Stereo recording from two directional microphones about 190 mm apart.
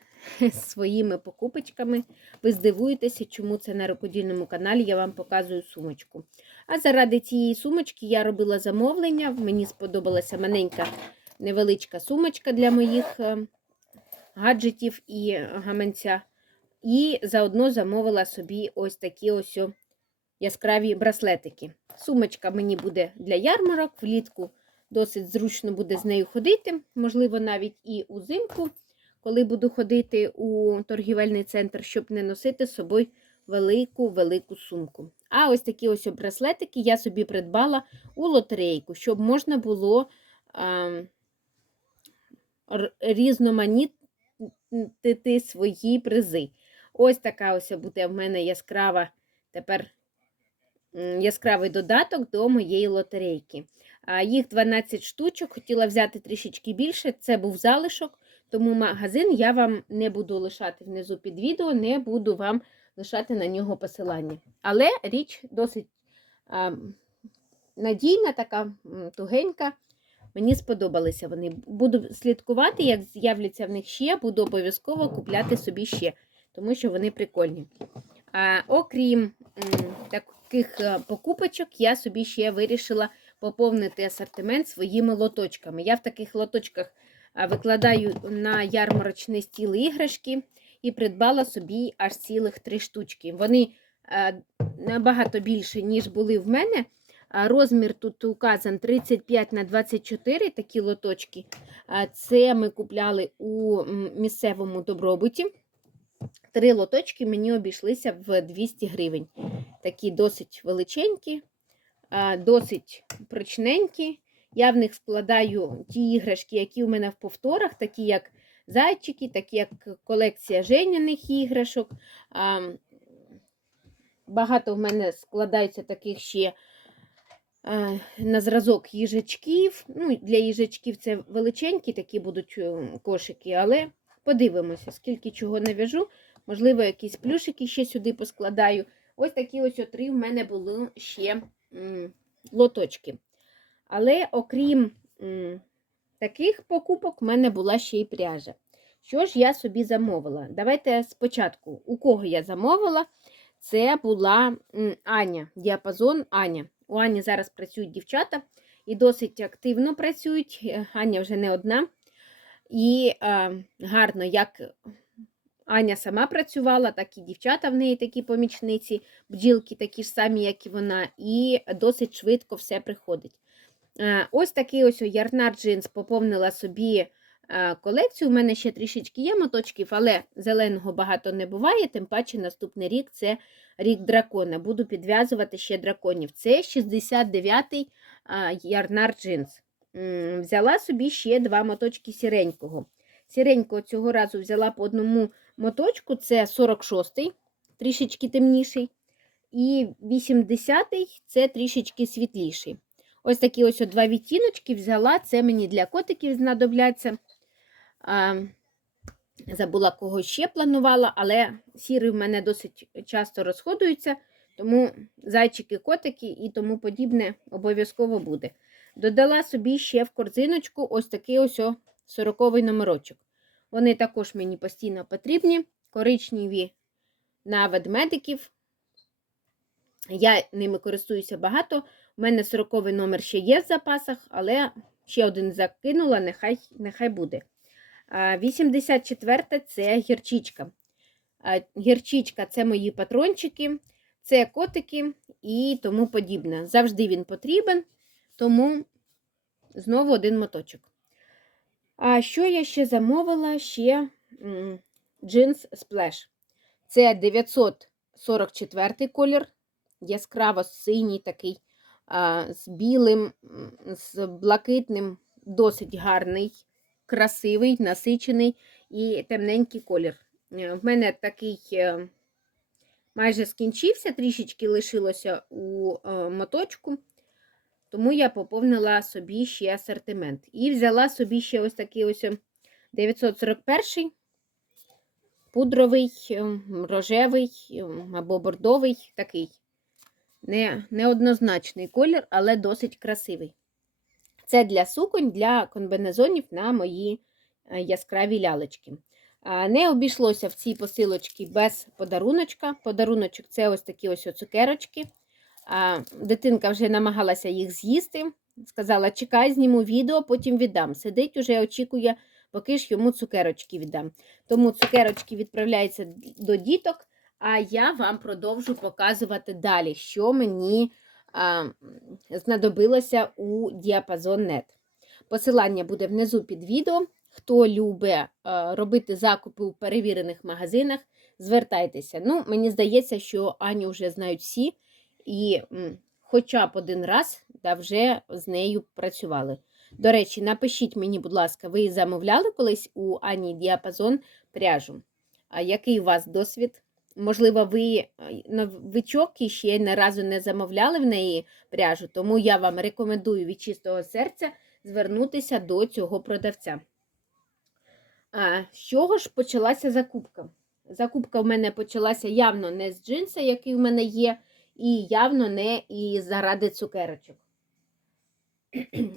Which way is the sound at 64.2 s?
5° right (ahead or behind).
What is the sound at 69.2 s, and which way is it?
A woman's voice, 20° right (ahead or behind).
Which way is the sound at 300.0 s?
30° right (ahead or behind).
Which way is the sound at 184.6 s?
40° right (ahead or behind).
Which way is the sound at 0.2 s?
65° right (ahead or behind).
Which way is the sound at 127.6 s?
40° right (ahead or behind).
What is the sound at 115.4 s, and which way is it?
Speech, 40° right (ahead or behind).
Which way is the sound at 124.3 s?
25° right (ahead or behind).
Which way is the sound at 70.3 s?
40° right (ahead or behind).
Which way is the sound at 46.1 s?
45° right (ahead or behind).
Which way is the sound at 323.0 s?
30° right (ahead or behind).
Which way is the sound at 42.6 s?
40° right (ahead or behind).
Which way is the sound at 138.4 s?
45° right (ahead or behind).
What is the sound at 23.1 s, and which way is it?
Speech, 45° right (ahead or behind).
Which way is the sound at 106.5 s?
45° right (ahead or behind).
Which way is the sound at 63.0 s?
25° left (ahead or behind).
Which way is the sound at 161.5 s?
40° right (ahead or behind).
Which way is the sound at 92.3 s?
50° right (ahead or behind).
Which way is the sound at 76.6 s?
40° right (ahead or behind).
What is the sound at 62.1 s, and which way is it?
Speech, 10° right (ahead or behind).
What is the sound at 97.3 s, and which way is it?
Speech, 65° right (ahead or behind).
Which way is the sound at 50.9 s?
40° right (ahead or behind).